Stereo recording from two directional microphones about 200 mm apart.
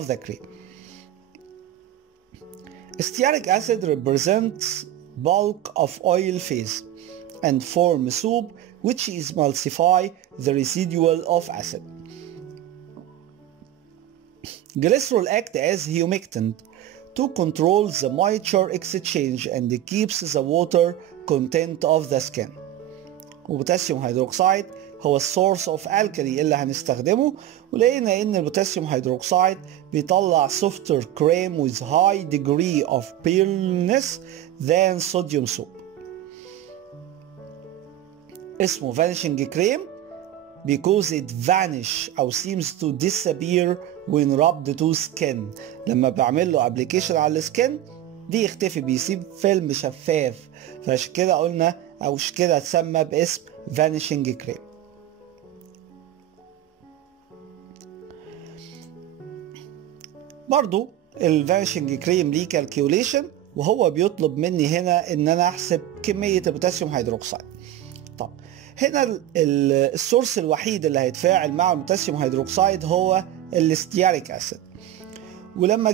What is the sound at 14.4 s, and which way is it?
Speech, 35° right (ahead or behind).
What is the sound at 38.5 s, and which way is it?
Speech, 35° right (ahead or behind).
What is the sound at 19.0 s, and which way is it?
Speech, 35° right (ahead or behind).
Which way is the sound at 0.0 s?
35° right (ahead or behind).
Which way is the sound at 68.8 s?
35° right (ahead or behind).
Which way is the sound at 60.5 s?
35° right (ahead or behind).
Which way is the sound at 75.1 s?
35° right (ahead or behind).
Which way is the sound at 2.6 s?
35° right (ahead or behind).